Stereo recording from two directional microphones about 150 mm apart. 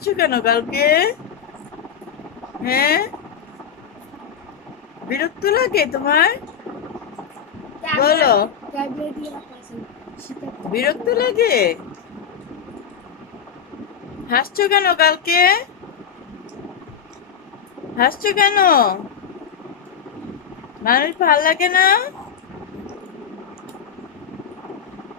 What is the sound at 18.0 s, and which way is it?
A woman's voice, 75° left (ahead or behind).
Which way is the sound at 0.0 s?
90° left.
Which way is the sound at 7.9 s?
90° left.